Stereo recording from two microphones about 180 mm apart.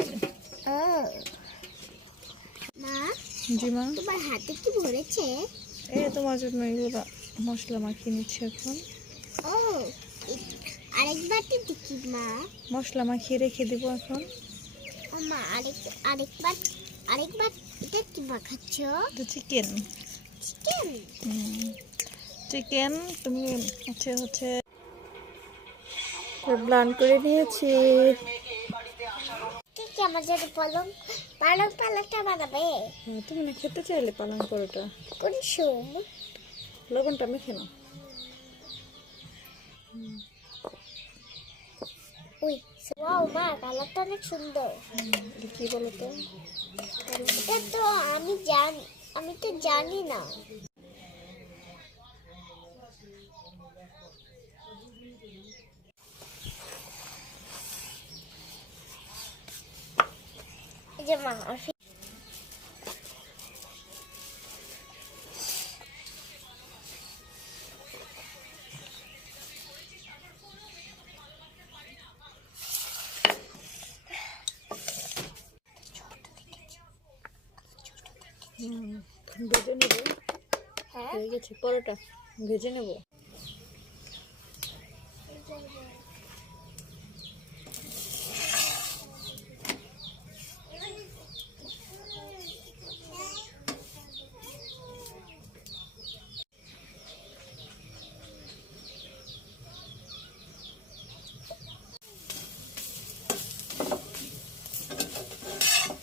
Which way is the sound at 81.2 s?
30° left (ahead or behind).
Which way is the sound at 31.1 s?
45° left (ahead or behind).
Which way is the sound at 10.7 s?
55° right (ahead or behind).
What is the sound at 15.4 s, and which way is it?
Speech, 70° right (ahead or behind).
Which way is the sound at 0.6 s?
55° left (ahead or behind).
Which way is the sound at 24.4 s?
10° left (ahead or behind).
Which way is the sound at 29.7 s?
35° left (ahead or behind).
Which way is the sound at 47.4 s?
30° left (ahead or behind).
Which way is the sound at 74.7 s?
5° left (ahead or behind).